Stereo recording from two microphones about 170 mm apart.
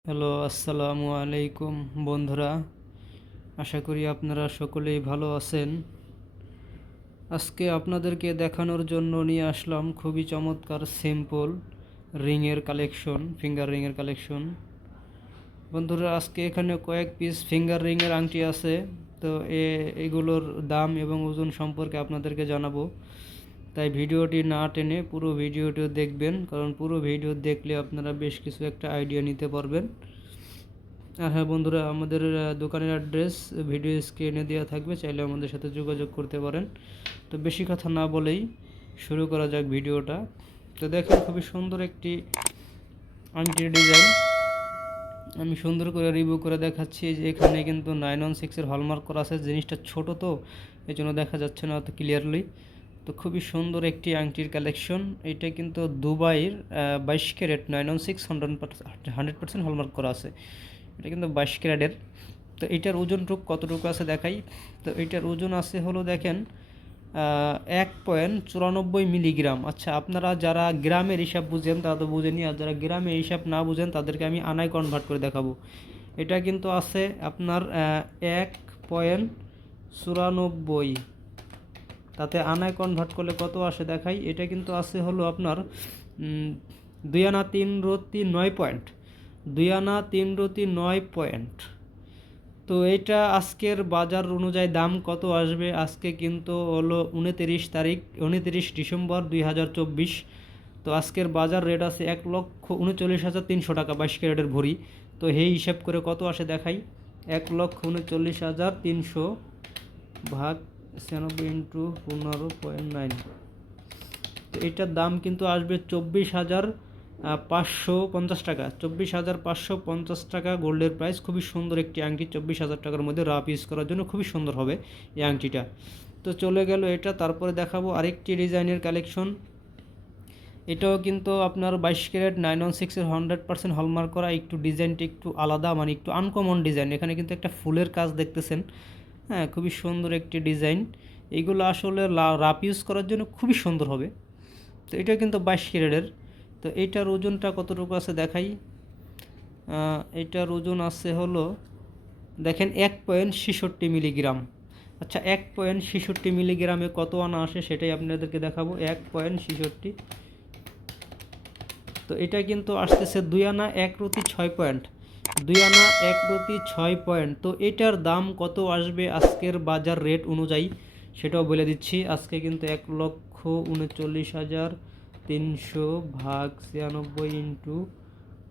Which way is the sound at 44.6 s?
Centre (ahead or behind).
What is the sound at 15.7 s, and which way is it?
Speech, 5° right (ahead or behind).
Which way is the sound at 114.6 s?
15° right (ahead or behind).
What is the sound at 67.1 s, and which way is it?
Speech, centre (ahead or behind).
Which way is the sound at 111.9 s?
75° right (ahead or behind).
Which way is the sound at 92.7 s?
Centre (ahead or behind).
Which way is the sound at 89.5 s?
Centre (ahead or behind).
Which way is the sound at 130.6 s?
Centre (ahead or behind).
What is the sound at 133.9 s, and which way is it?
Speech, centre (ahead or behind).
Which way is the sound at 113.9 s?
70° right (ahead or behind).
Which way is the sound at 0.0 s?
Centre (ahead or behind).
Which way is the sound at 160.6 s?
80° right.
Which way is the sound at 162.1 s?
10° right (ahead or behind).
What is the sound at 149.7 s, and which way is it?
Speech, centre (ahead or behind).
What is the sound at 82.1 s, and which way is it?
Speech, 15° right (ahead or behind).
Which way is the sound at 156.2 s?
Centre (ahead or behind).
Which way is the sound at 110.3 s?
10° right (ahead or behind).